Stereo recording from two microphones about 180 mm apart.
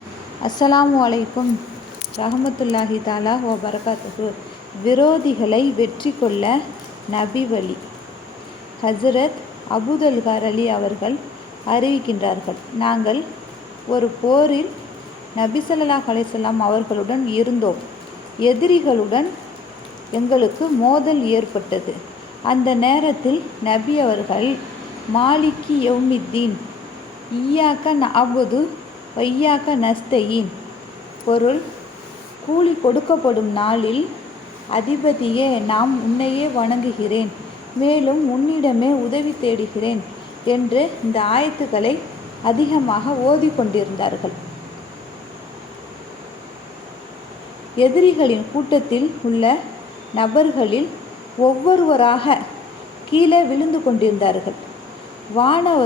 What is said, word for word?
அஸ்ஸலாமு அலைக்கும் ரஹமத்துல்லாஹி தாலா வ பரகாத்துஹு. விரோதிகளை வெற்றி கொள்ள நபி வழி. ஹசரத் அபூதல்கார் அலி அவர்கள் அறிவிக்கின்றார்கள், நாங்கள் ஒரு போரில் நபி ஸல்லல்லாஹு அலைஹி வஸல்லம் அவர்களுடன் இருந்தோம். எதிரிகளுடன் எங்களுக்கு மோதல் ஏற்பட்டது. அந்த நேரத்தில் நபி அவர்கள் மாலிகி யௌமித்தீன், ஈயாக்க நஅபுது வையாக்க நஸ்தஈன், பொருள் கூலி கொடுக்கப்படும் நாளில் அதிபதியே நாம் உன்னையே வணங்குகிறேன், மேலும் உன்னிடமே உதவி தேடுகிறேன் என்று இந்த ஆயத்துக்களை அதிகமாக ஓதிக்கொண்டிருந்தார்கள். எதிரிகளின் கூட்டத்தில் உள்ள நபர்களில் ஒவ்வொருவராக கீழே விழுந்து கொண்டிருந்தார்கள். வானவர்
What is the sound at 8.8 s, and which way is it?
A woman's voice, 30° left (ahead or behind).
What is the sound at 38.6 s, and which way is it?
A woman's voice, 30° left (ahead or behind).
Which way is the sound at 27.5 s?
30° left (ahead or behind).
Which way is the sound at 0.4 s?
25° left (ahead or behind).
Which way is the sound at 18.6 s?
25° left (ahead or behind).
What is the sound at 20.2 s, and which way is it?
Speech, 30° left (ahead or behind).